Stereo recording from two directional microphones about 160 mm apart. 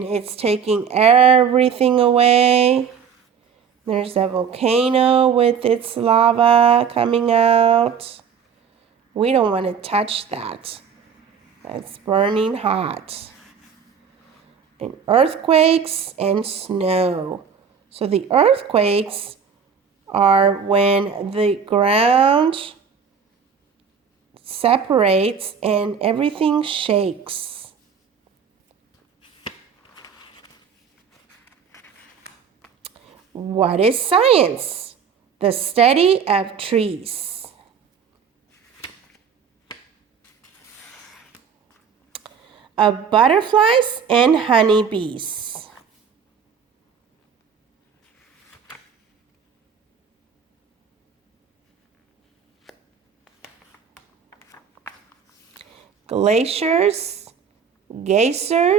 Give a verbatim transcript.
It's taking everything away. There's a volcano with its lava coming out. We don't want to touch that. It's burning hot. And earthquakes and snow. So the earthquakes are when the ground separates and everything shakes. What is science? The study of trees. Of butterflies and honeybees. Glaciers, geysers,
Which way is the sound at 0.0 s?
40° right (ahead or behind).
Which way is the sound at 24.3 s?
35° right (ahead or behind).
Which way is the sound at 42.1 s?
30° right (ahead or behind).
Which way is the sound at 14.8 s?
35° right (ahead or behind).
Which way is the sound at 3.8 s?
35° right (ahead or behind).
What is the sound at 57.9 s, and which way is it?
A woman's voice, 45° right (ahead or behind).